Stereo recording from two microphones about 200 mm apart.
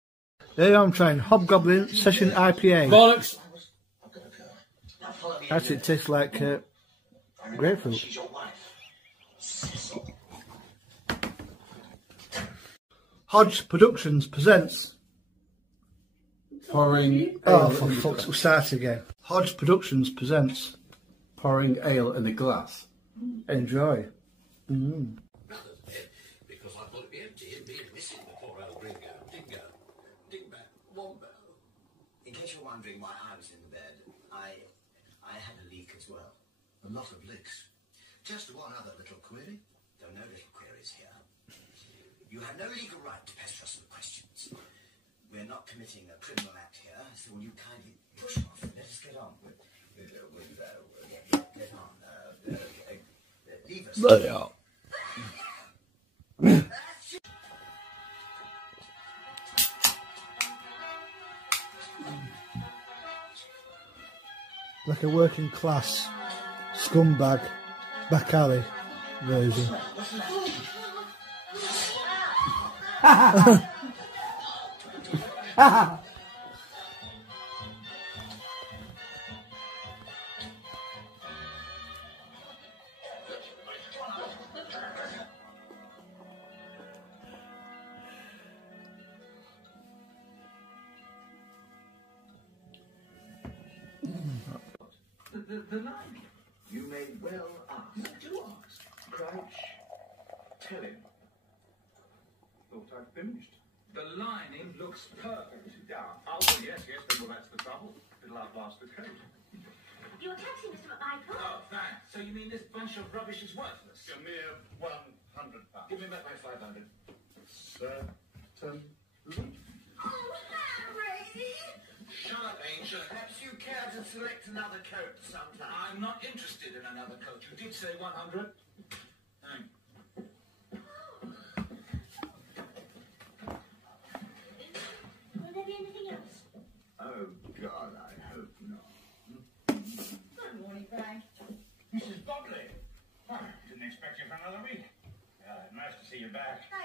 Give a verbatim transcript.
There I'm trying Hobgoblin Session I P A. Bollocks! Actually, it tastes like uh, grapefruit. Hodge Productions presents. Pouring. Oh, for fuck's sake, we'll start again. Hodge Productions presents. Pouring ale in a glass. Enjoy. Mm. Because I thought it'd be empty, it'd be missing the poor old Ringo. Dingo. Dingbat. Wombo. In case you're wondering why I was in the bed, I I had a leak as well. A lot of leaks. Just one other little query. There are no little queries here. You have no legal right to pester us with questions. We're not committing a criminal act here, so will you kindly push off and let us get on with, with, uh, with uh, get, get on. Uh, uh, uh, leave us. Let it out. Like a working class scumbag back alley version. The, the line. You may well ask. Do ask. Crouch. Tell him. Thought I'd finished. The lining looks perfect. Down. Oh, well, yes, yes, well, that's the trouble. It'll outlast the coat. You're taxing, Mister McMichael. Oh, thanks. So you mean this bunch of rubbish is worthless? A mere one hundred pounds. Give me back my five hundred. Certainly. Oh, Harry! Shut up, Angel. Perhaps you care to select another coat sometime. I'm not interested in another coat. You did say one hundred. Thanks. Will there be anything else? Oh, God, I hope not. Good morning, Frank. Missus Bobley. Oh, didn't expect you for another week. Uh, nice to see you back.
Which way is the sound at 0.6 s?
5° left (ahead or behind).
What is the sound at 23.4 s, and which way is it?
Speech, 10° right (ahead or behind).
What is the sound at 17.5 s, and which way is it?
Speech, 10° right (ahead or behind).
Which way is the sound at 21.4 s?
15° left (ahead or behind).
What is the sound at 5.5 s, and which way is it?
A man's voice, 10° left (ahead or behind).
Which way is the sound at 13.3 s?
Centre (ahead or behind).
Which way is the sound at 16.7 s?
25° left (ahead or behind).